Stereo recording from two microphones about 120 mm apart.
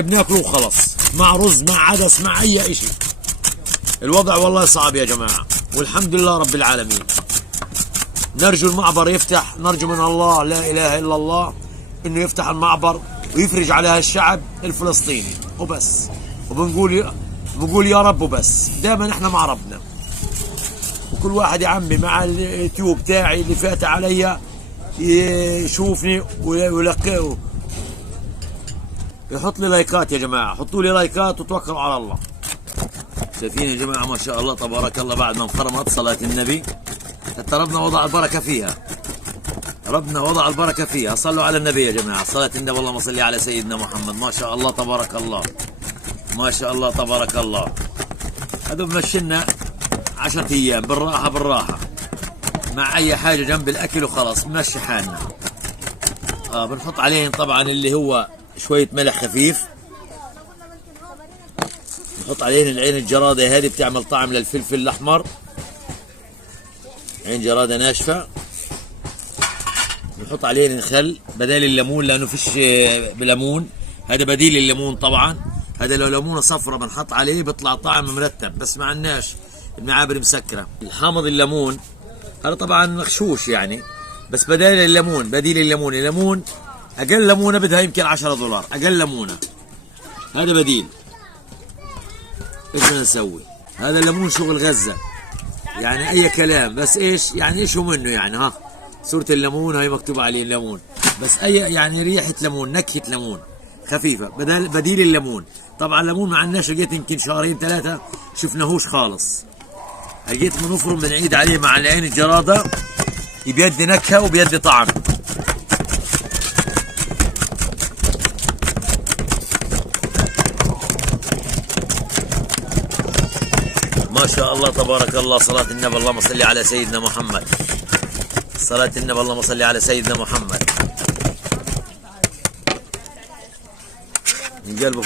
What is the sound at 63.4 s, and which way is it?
Speech, 75° left (ahead or behind).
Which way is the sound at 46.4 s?
25° left (ahead or behind).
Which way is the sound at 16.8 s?
30° left (ahead or behind).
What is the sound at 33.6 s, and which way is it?
Speech, 25° left (ahead or behind).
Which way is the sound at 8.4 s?
35° left (ahead or behind).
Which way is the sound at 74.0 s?
55° left (ahead or behind).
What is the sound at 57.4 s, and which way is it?
A man's voice, 50° left (ahead or behind).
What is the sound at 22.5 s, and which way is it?
Speech, 25° left (ahead or behind).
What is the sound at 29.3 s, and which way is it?
Speech, 25° left (ahead or behind).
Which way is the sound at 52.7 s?
30° left (ahead or behind).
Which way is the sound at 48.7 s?
25° left (ahead or behind).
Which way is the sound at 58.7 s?
80° left.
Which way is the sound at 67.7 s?
60° left (ahead or behind).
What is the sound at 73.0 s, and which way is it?
A man's voice, 65° left (ahead or behind).